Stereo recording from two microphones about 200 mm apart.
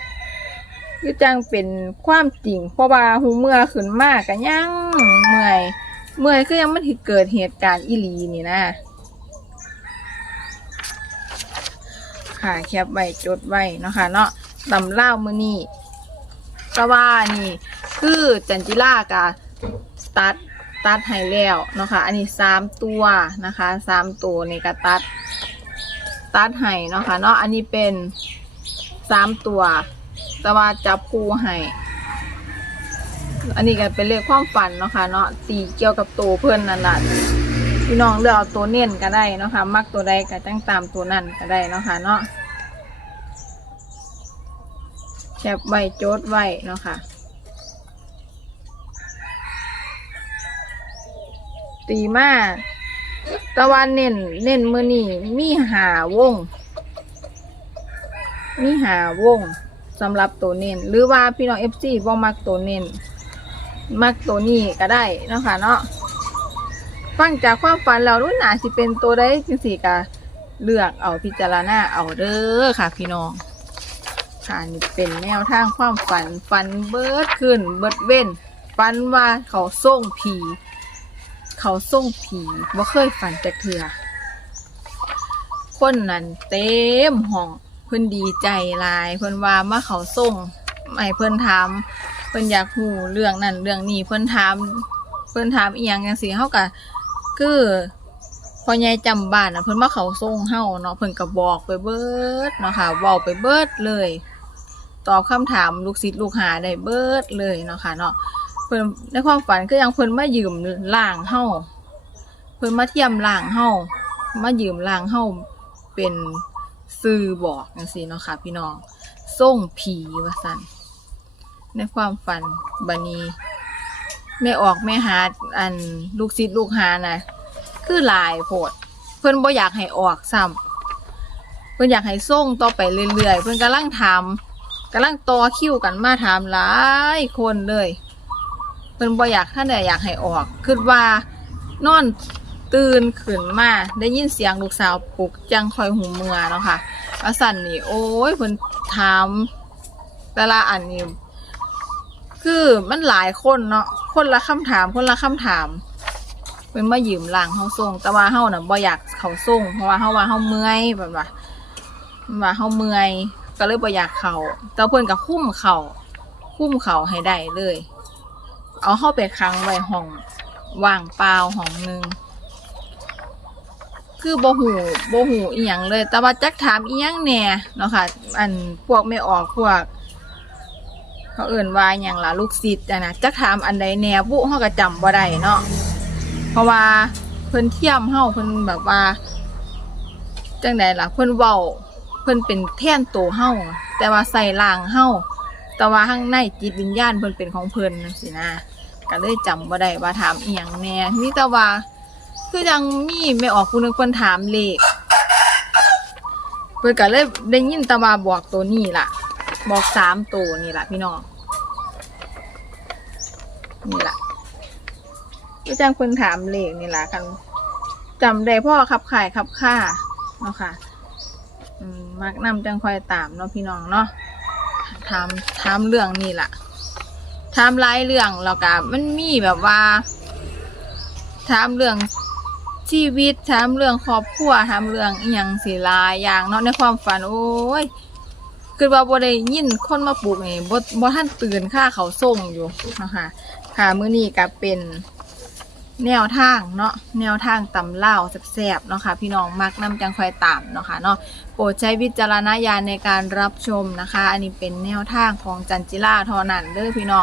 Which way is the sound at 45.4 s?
15° right (ahead or behind).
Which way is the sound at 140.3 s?
5° right (ahead or behind).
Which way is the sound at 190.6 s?
Centre (ahead or behind).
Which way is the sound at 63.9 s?
15° right (ahead or behind).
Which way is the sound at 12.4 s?
10° right (ahead or behind).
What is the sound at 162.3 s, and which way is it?
Speech, centre (ahead or behind).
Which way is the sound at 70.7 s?
10° right (ahead or behind).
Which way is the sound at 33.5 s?
10° right (ahead or behind).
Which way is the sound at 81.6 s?
10° right (ahead or behind).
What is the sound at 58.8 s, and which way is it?
Speech, 10° right (ahead or behind).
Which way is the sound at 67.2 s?
10° right (ahead or behind).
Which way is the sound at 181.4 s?
5° right (ahead or behind).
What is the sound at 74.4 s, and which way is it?
Speech, 5° right (ahead or behind).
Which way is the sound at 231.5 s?
Centre (ahead or behind).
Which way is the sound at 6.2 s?
10° right (ahead or behind).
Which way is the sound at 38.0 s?
10° right (ahead or behind).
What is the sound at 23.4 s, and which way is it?
Speech, 10° right (ahead or behind).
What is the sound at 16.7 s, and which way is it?
Speech, 10° right (ahead or behind).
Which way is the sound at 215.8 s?
10° right (ahead or behind).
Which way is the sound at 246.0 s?
5° right (ahead or behind).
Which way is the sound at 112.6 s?
5° right (ahead or behind).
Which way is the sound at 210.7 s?
10° right (ahead or behind).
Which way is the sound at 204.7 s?
50° left (ahead or behind).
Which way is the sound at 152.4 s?
Centre (ahead or behind).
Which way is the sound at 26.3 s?
15° right (ahead or behind).